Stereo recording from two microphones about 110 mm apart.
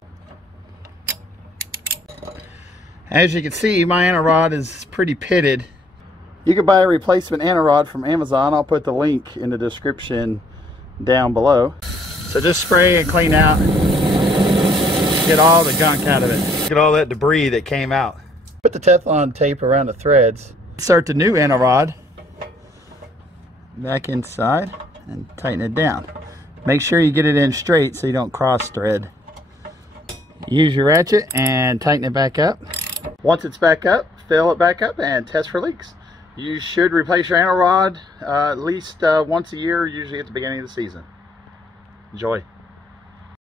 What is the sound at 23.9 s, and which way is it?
Speech, 20° right (ahead or behind).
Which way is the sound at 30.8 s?
30° right (ahead or behind).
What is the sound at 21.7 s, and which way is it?
Speech, 25° right (ahead or behind).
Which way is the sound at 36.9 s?
30° right (ahead or behind).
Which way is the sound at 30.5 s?
45° right (ahead or behind).